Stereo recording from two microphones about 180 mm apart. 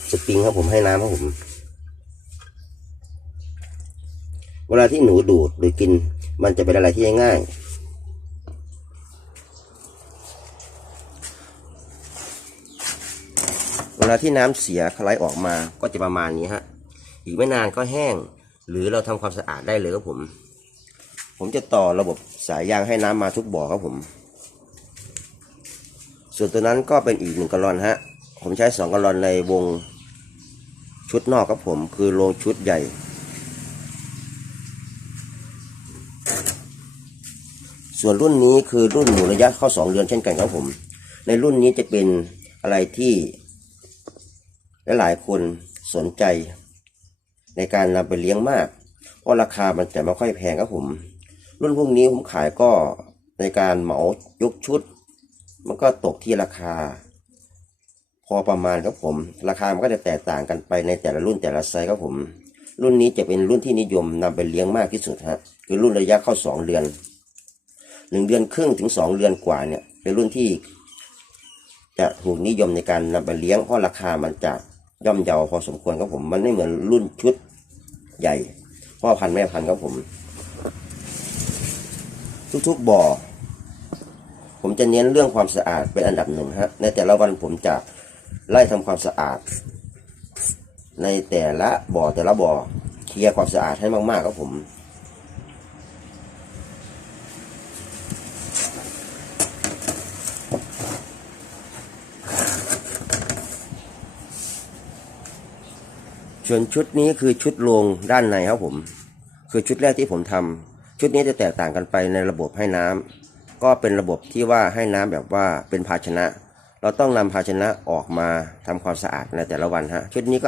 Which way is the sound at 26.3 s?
Centre (ahead or behind).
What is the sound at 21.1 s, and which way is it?
Speech, centre (ahead or behind).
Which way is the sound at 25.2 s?
Centre (ahead or behind).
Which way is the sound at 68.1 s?
5° left (ahead or behind).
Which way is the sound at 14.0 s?
5° left (ahead or behind).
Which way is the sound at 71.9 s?
5° left (ahead or behind).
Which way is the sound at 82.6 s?
15° left (ahead or behind).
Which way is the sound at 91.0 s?
10° left (ahead or behind).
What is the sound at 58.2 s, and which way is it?
Speech, 5° left (ahead or behind).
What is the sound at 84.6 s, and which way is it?
Speech, 10° left (ahead or behind).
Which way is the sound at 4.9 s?
45° right (ahead or behind).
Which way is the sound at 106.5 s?
10° left (ahead or behind).